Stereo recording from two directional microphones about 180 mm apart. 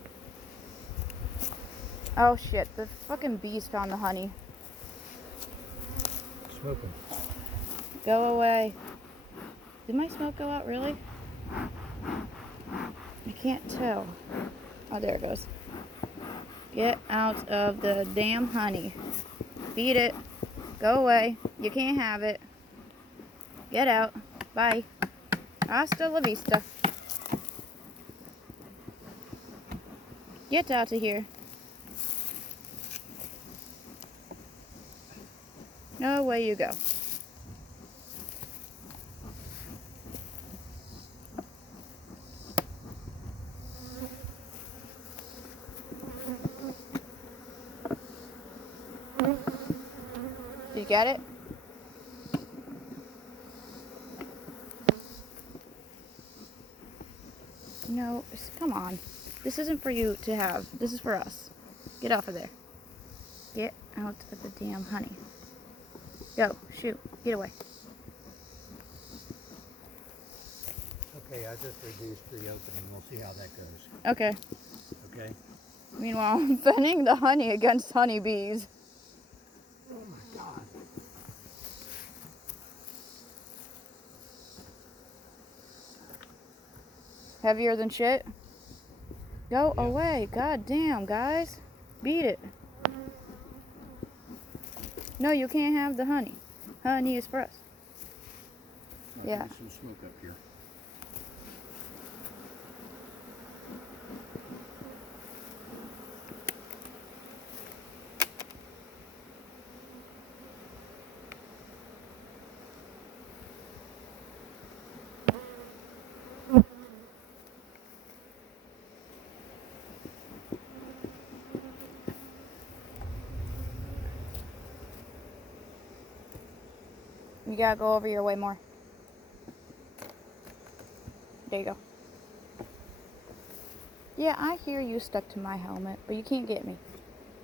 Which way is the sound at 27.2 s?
25° left (ahead or behind).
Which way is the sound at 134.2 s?
20° right (ahead or behind).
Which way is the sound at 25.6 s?
20° right (ahead or behind).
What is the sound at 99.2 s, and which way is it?
A woman's voice, 20° right (ahead or behind).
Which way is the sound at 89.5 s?
20° right (ahead or behind).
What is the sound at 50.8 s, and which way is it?
Insect, 25° right (ahead or behind).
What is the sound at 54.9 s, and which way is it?
Bee, 35° right (ahead or behind).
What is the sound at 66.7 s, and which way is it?
Speech, 15° right (ahead or behind).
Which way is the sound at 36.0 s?
25° right (ahead or behind).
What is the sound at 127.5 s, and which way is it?
A woman's voice, 15° right (ahead or behind).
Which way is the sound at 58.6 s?
20° right (ahead or behind).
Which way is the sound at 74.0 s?
25° right (ahead or behind).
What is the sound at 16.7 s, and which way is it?
Speech, 35° right (ahead or behind).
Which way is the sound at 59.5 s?
25° right (ahead or behind).